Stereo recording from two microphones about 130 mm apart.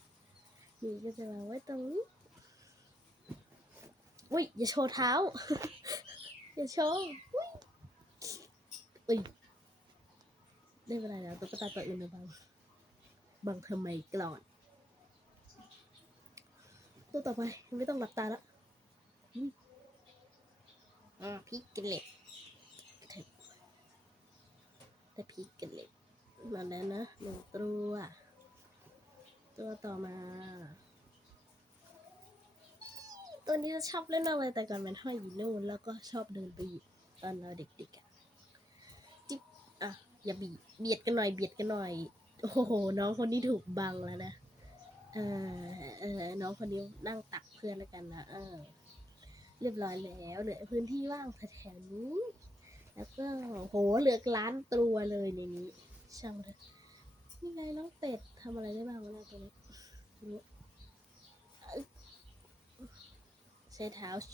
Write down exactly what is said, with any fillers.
นี่ก็จะวางไว้ตรงนี้อุ้ยอย่าโชว์เท้า อย่าโชว์อุ้ยอุ้ยได้เวลาแล้วตุ๊กตาตัวอื่นมาบังบังทำไมก่อนตัวต่อไปไม่ต้องหลับตาละอ่าพริกเกล็ดแต่พริกเกล็ดมาแล้วนะหนึ่งตัวตัวต่อมาตัวนี้ชอบเล่นมากเลยแต่ก่อนมันห้อยอยู่นู่นแล้วก็ชอบเดินไปหยิบตอนเราเด็กๆอ่ะจิ๊บอ่ะอย่าบีบเบียดกันหน่อยเบียดกันหน่อยโอ้โหน้องคนนี้ถูกบังแล้วนะเออเออน้องคนนี้นั่งตักเพื่อนแล้วกันนะเออเรียบร้อยแล้วเหลือพื้นที่ว่างแถวนี้แล้วก็โหเหลือล้านตัวเลยในนี้ช่างเลยนี่ไงน้องเป็ดทำอะไรได้บ้างวะเนี่ยตัวนี้ใช้เท้า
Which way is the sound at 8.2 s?
25° right (ahead or behind).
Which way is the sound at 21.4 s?
25° right (ahead or behind).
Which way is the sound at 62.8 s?
15° right (ahead or behind).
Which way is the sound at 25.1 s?
30° right (ahead or behind).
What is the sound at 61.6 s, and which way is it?
Music, 30° right (ahead or behind).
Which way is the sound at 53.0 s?
25° right (ahead or behind).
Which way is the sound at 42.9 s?
30° right (ahead or behind).